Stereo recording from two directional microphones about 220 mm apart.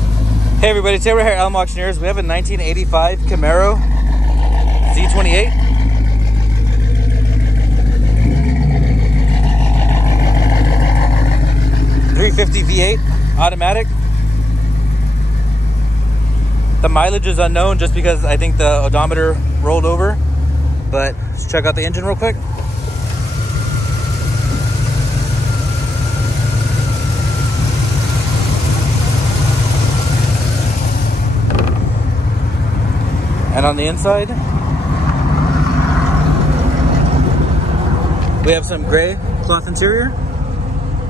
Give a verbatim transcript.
Hey everybody, today we're here at Elm Auctioneers. We have a nineteen eighty-five Camaro Z twenty-eight. three fifty V eight, automatic. The mileage is unknown just because I think the odometer rolled over. But let's check out the engine real quick. And on the inside, we have some gray cloth interior.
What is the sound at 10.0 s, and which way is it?
Vehicle, 45° left (ahead or behind).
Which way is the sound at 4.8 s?
10° left (ahead or behind).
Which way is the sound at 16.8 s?
5° left (ahead or behind).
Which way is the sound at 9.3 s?
5° left (ahead or behind).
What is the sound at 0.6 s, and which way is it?
Speech, 5° left (ahead or behind).